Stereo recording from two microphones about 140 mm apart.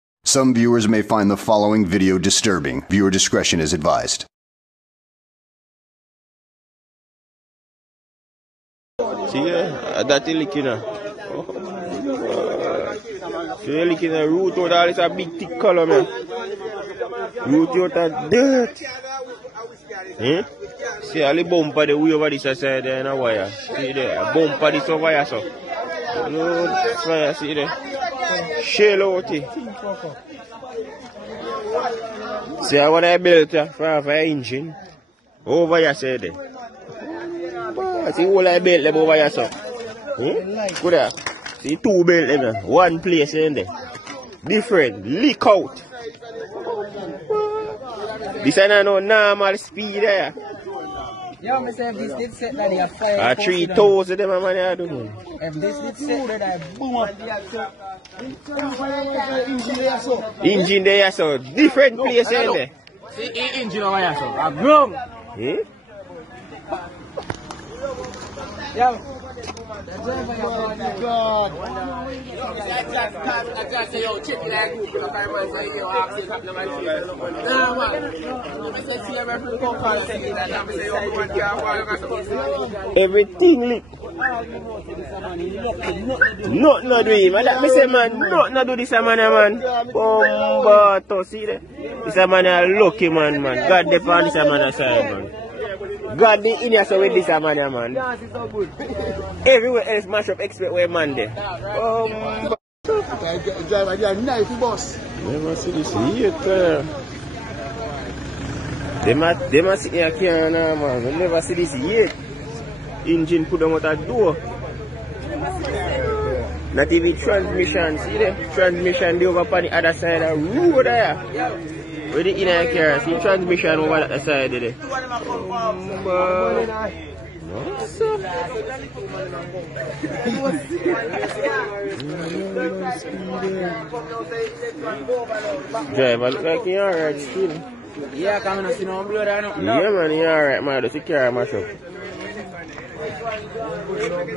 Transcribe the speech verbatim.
Some viewers may find the following video disturbing. Viewer discretion is advised. Sige, dati liki na. Sige liki na root out all is a big thick color man. Root out a dirt. Eh? See all the bumper the way over this side there in a wire. See there, bumper this over here so. Load fire, see there. Shell out it. See what I built uh, for, for engine. Over here say there. Oh, see what I built them over here so. Hmm? Good there. See two built them. One place in there. Different. Leak out. This is not no normal speed there. Yeah, I say if this did set that they are fire. Ah, three thousand them man I don't know. If this did set that I boom. Engine there so different no, place in there. See engine over here so. A ground. Eh? Yeah. God. I just say, yo, check it out. I say, yo, ask it up. Nah, man. I say, see every phone call and see that. I say, yo, man, can't everything lit. Not not do it, man. That me say, man, not not do this, man, man. Oh, but see that. This man a lucky man, man. God depend this man aside, man. God be in here so with this man, man. Everywhere else mash up expect where man there. Um, driver, they are nice boss. Never see this here. They must, they must see here, can man. We never see this yet. Engine put them out that door. Not even transmission. See them transmission they over on the other side of the road there. Where the inner car, see transmission over at the side there. Um, uh, no, sir. Driver look like you're alright still. Yeah, coming to see no blood or nothing. Yeah, man, you're alright, man. Just the car mash up.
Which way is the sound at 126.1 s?
Centre (ahead or behind).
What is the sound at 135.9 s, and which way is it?
A man's voice, 10° left (ahead or behind).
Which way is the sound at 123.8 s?
5° right (ahead or behind).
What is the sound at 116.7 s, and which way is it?
A man's voice, 20° left (ahead or behind).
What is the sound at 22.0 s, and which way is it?
Speech, 15° left (ahead or behind).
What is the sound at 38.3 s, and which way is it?
A man's voice, 30° left (ahead or behind).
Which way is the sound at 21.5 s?
15° left (ahead or behind).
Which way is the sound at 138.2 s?
Centre (ahead or behind).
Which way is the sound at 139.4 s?
15° right (ahead or behind).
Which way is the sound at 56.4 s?
75° left (ahead or behind).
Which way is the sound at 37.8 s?
20° left (ahead or behind).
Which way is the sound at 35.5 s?
Centre (ahead or behind).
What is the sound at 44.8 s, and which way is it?
A man's voice, 15° left (ahead or behind).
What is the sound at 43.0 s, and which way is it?
A man's voice, 45° left (ahead or behind).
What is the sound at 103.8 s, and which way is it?
A man's voice, centre (ahead or behind).